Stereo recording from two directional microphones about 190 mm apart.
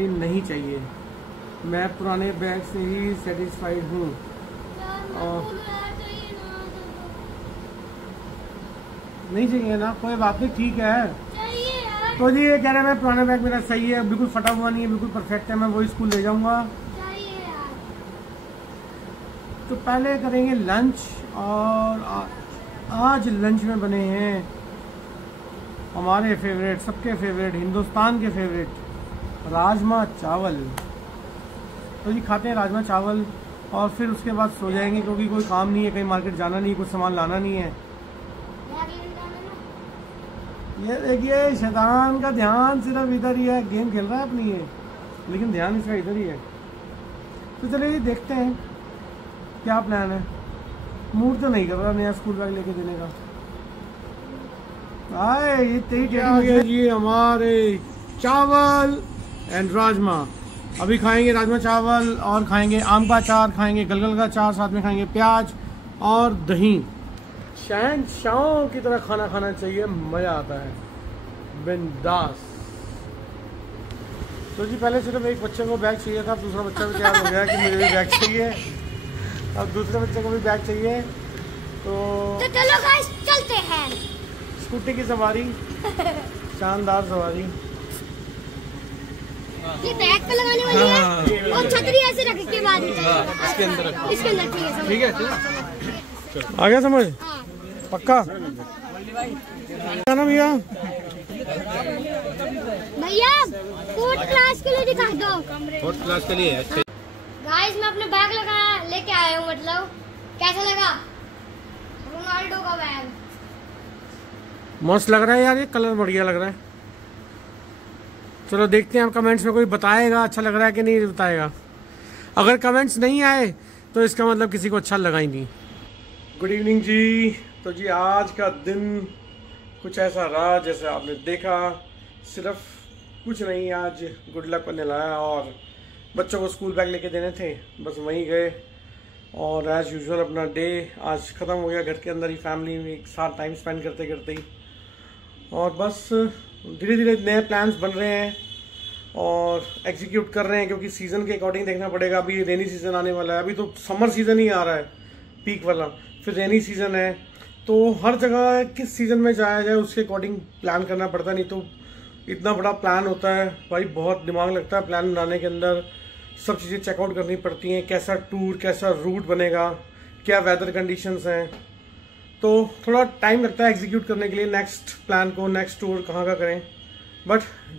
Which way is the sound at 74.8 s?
10° left (ahead or behind).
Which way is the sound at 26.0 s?
10° left (ahead or behind).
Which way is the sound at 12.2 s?
15° left (ahead or behind).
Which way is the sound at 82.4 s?
20° left (ahead or behind).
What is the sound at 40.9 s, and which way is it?
Speech, 20° left (ahead or behind).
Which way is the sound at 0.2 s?
10° left (ahead or behind).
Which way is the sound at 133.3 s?
10° left (ahead or behind).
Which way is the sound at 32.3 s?
10° left (ahead or behind).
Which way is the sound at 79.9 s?
10° left (ahead or behind).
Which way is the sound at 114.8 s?
10° left (ahead or behind).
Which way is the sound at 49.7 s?
15° left (ahead or behind).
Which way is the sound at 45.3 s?
10° left (ahead or behind).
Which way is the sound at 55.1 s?
15° left (ahead or behind).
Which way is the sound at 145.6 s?
15° left (ahead or behind).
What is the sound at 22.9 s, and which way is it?
Speech, 10° left (ahead or behind).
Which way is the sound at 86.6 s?
15° right (ahead or behind).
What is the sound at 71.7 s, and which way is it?
Speech, 10° left (ahead or behind).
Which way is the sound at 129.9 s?
10° left (ahead or behind).